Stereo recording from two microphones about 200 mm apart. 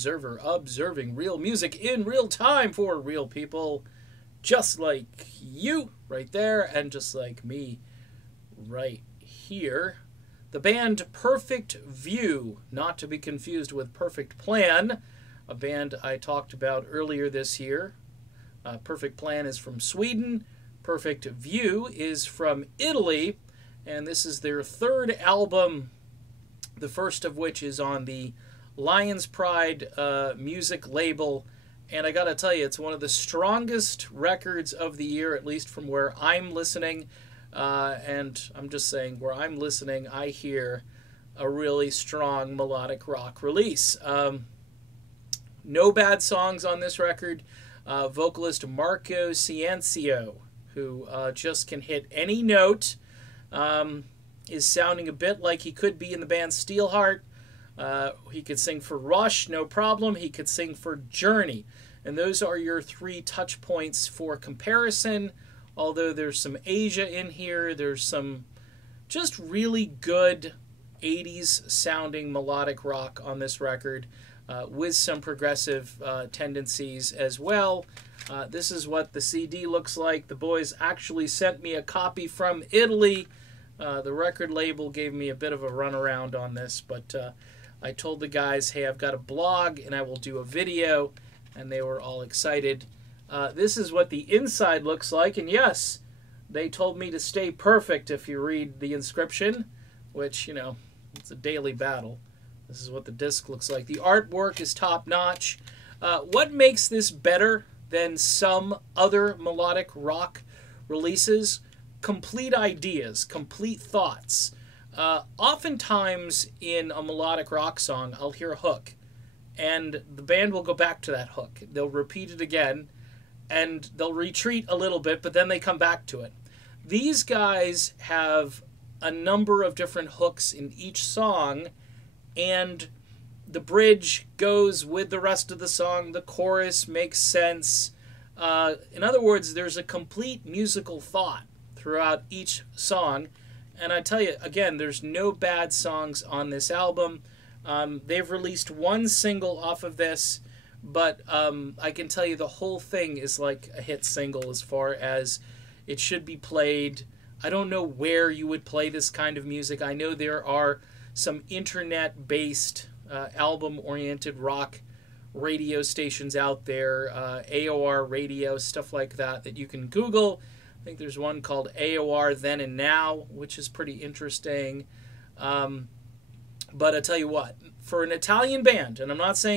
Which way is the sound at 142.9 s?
10° right (ahead or behind).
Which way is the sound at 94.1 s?
5° right (ahead or behind).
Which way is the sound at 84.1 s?
10° right (ahead or behind).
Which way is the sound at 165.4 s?
10° right (ahead or behind).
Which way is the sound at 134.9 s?
15° right (ahead or behind).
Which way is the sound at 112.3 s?
15° right (ahead or behind).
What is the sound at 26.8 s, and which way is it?
Speech, 10° right (ahead or behind).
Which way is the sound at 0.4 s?
10° right (ahead or behind).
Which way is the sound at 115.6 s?
15° right (ahead or behind).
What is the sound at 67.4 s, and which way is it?
Speech, 10° right (ahead or behind).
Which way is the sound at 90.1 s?
10° right (ahead or behind).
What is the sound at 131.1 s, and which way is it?
Speech, 15° right (ahead or behind).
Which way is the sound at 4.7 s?
15° right (ahead or behind).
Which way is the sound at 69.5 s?
10° right (ahead or behind).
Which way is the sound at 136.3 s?
15° right (ahead or behind).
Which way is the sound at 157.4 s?
15° right (ahead or behind).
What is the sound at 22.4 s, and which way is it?
Speech, 10° right (ahead or behind).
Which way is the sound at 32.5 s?
10° right (ahead or behind).